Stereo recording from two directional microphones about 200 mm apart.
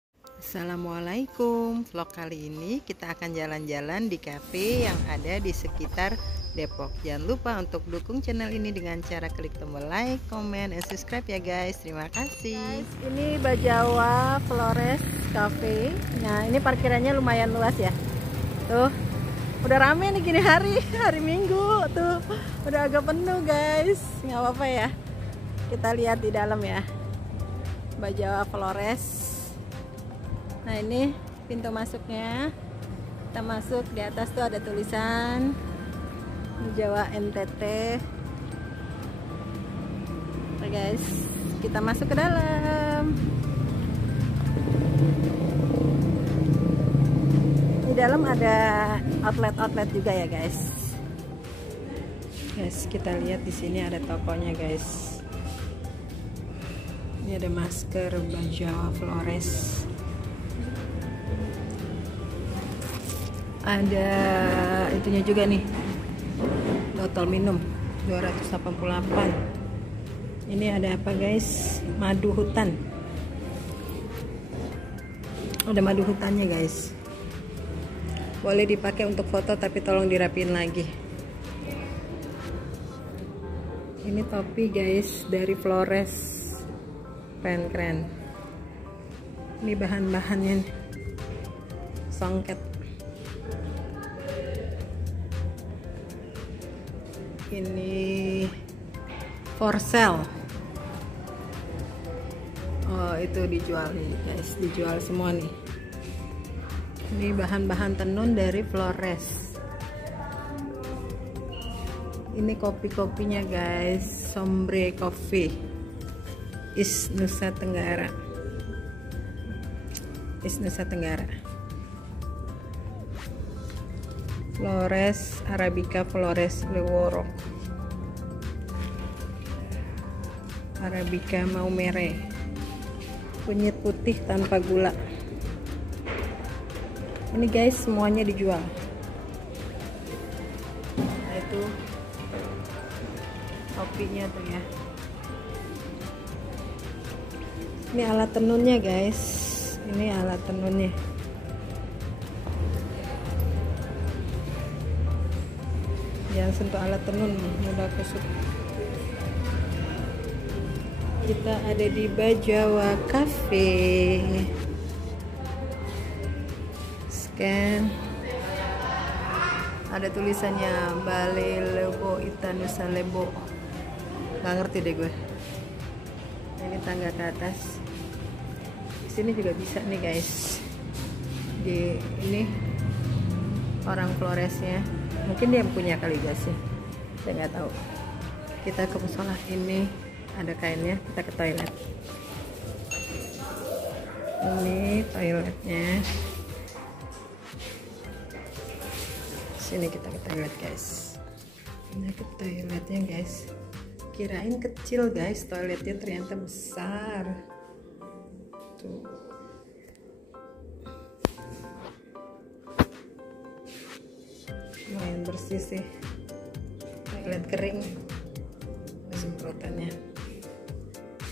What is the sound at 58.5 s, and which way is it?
A woman's voice, centre (ahead or behind).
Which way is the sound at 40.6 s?
5° right (ahead or behind).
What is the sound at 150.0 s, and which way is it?
Speech, 10° left (ahead or behind).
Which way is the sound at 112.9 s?
Centre (ahead or behind).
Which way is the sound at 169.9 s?
Centre (ahead or behind).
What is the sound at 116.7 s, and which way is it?
Speech, centre (ahead or behind).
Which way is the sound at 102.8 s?
5° left (ahead or behind).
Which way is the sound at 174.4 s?
Centre (ahead or behind).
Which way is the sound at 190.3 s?
5° left (ahead or behind).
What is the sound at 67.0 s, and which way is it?
Speech, 10° left (ahead or behind).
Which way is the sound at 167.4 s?
Centre (ahead or behind).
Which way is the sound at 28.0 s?
5° right (ahead or behind).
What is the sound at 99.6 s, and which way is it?
A woman's voice, 5° left (ahead or behind).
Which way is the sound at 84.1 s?
10° right (ahead or behind).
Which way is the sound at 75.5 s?
5° left (ahead or behind).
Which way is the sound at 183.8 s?
Centre (ahead or behind).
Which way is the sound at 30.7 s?
Centre (ahead or behind).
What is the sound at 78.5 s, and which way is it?
A man's voice, 10° left (ahead or behind).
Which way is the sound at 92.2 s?
Centre (ahead or behind).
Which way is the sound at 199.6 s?
Centre (ahead or behind).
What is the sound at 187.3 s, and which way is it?
Speech, 15° left (ahead or behind).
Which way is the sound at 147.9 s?
10° left (ahead or behind).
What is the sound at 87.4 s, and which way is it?
Speech, centre (ahead or behind).